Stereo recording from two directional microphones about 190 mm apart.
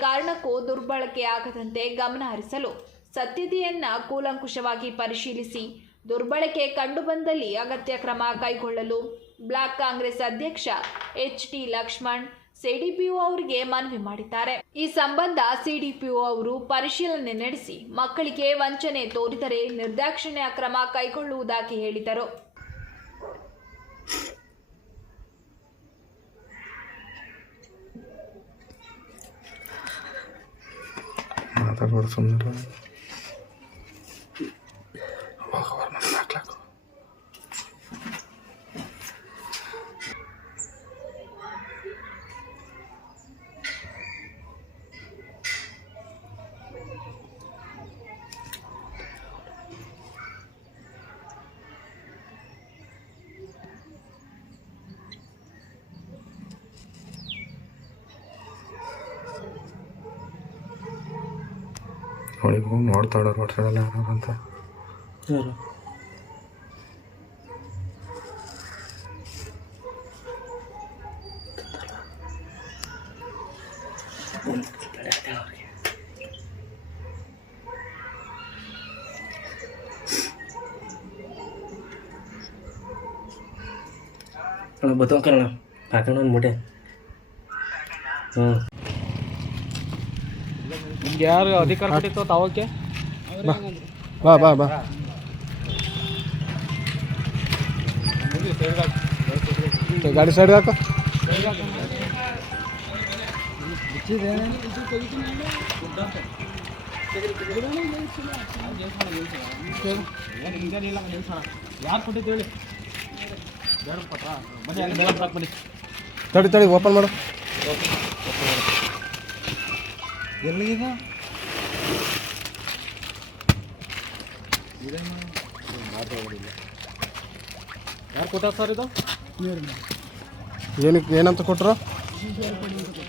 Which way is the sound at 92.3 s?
30° right (ahead or behind).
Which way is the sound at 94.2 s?
25° right (ahead or behind).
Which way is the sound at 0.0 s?
35° right (ahead or behind).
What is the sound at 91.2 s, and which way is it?
Speech, 15° right (ahead or behind).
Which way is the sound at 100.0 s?
20° right (ahead or behind).